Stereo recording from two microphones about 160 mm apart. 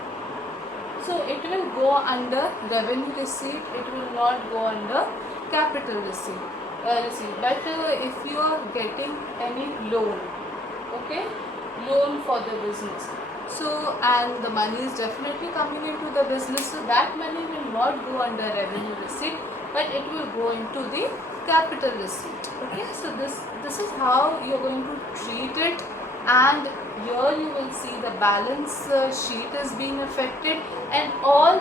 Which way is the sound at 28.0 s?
15° left (ahead or behind).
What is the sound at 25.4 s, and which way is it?
A woman's voice, 15° left (ahead or behind).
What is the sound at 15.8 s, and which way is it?
A woman's voice, 15° left (ahead or behind).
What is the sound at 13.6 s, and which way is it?
Speech, 15° left (ahead or behind).